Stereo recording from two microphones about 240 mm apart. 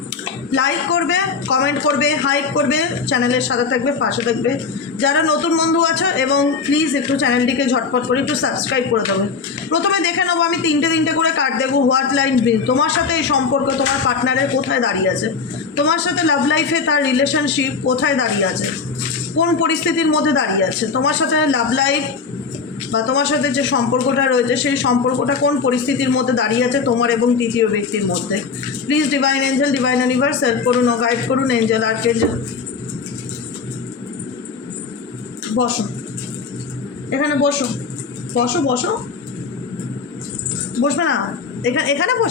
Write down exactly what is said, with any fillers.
Like করবে, comment করবে, hype করবে, চ্যানেলের সাথে থাকবে, পাশে থাকবে। যারা নতুন বন্ধু আছে এবং প্লিজ একটু চ্যানেলটিকে ঝটপট করে একটু সাবস্ক্রাইব করে দেবে। প্রথমে দেখে নেবো আমি তিনটে তিনটে করে কার্ড দেবো। হোয়াট লাইন বিল, তোমার সাথে এই সম্পর্ক তোমার পার্টনারের কোথায় দাঁড়িয়ে আছে, তোমার সাথে লাভ লাইফে তার রিলেশনশিপ কোথায় দাঁড়িয়ে আছে, কোন পরিস্থিতির মধ্যে দাঁড়িয়ে আছে, তোমার সাথে লাভ লাইফ বা তোমার সাথে যে সম্পর্কটা রয়েছে সেই সম্পর্কটা কোন পরিস্থিতির মধ্যে দাঁড়িয়ে আছে তোমার এবং তৃতীয় ব্যক্তির মধ্যে। Please divine Angel, divine universe help করুন ও গাইড করুন। এঞ্জেল আর্কেঞ্জেল বসো, এখানে বসো বসো বসো বসবে না, এখানে এখানে বসো।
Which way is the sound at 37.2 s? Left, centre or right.
Left.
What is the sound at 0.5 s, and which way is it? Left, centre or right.
Speech, left.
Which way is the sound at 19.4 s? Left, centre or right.
Left.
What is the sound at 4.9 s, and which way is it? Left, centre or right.
Speech, left.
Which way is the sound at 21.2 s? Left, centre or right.
Left.